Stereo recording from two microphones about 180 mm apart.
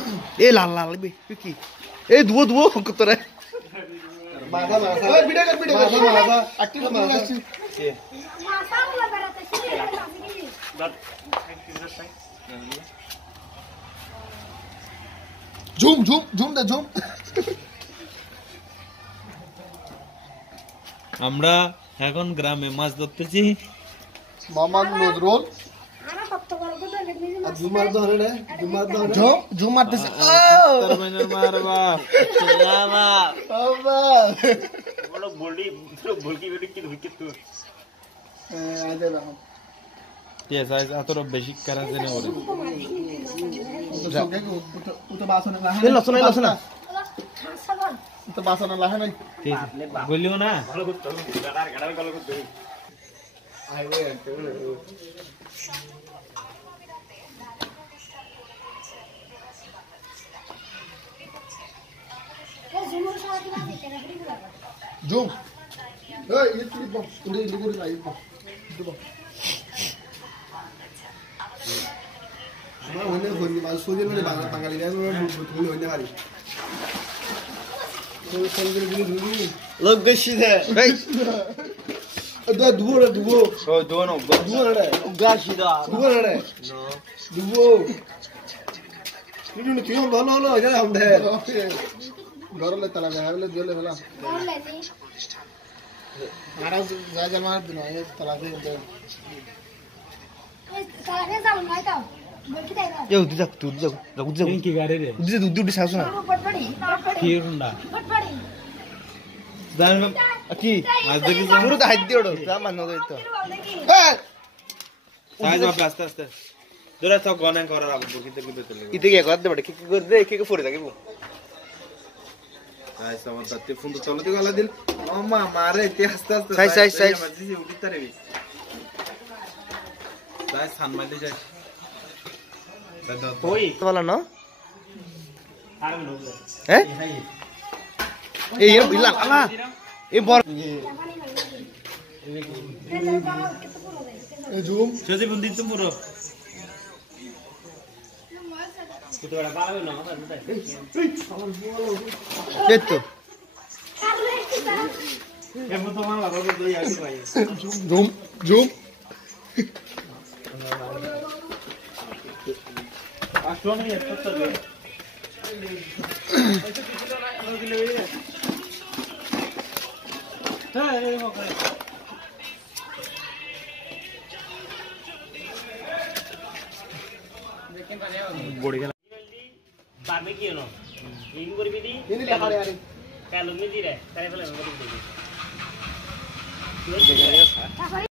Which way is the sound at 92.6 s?
60° right (ahead or behind).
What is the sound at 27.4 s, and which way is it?
Speech, 50° right (ahead or behind).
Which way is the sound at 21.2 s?
35° left (ahead or behind).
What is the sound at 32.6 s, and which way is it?
A man's voice, 40° right (ahead or behind).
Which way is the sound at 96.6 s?
50° right (ahead or behind).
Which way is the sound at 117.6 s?
50° left (ahead or behind).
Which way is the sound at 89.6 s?
50° right (ahead or behind).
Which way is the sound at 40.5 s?
30° left (ahead or behind).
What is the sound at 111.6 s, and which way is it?
Speech, 5° left (ahead or behind).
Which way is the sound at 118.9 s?
5° left (ahead or behind).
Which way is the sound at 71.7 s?
65° right (ahead or behind).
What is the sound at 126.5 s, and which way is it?
Speech, centre (ahead or behind).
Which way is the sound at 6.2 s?
50° right (ahead or behind).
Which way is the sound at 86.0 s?
50° right (ahead or behind).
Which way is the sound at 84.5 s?
40° right (ahead or behind).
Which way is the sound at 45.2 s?
50° right (ahead or behind).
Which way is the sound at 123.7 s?
70° left (ahead or behind).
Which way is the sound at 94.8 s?
65° right (ahead or behind).